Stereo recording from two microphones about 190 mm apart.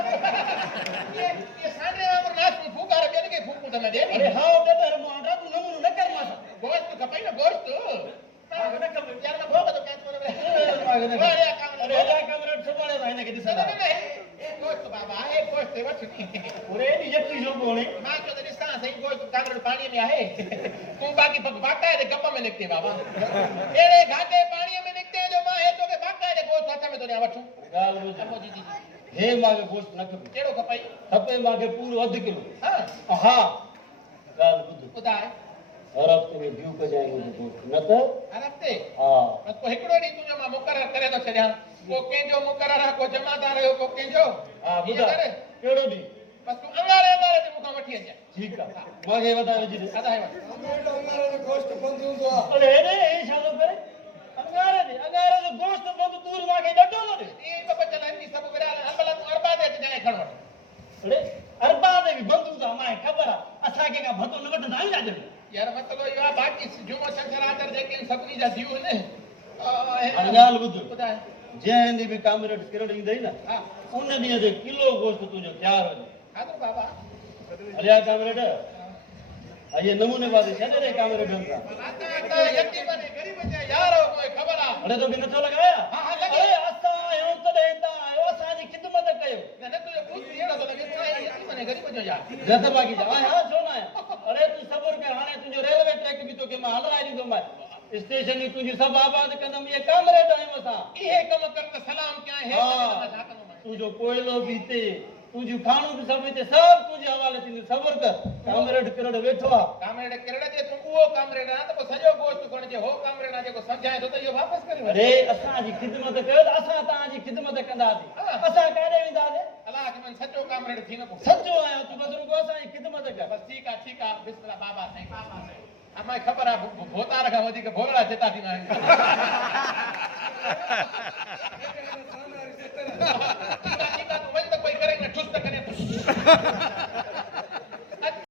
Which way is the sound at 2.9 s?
50° left (ahead or behind).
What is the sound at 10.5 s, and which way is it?
Chatter, 50° left (ahead or behind).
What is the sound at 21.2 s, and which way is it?
Speech, 50° left (ahead or behind).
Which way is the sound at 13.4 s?
50° left (ahead or behind).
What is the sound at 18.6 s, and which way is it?
Speech, 50° left (ahead or behind).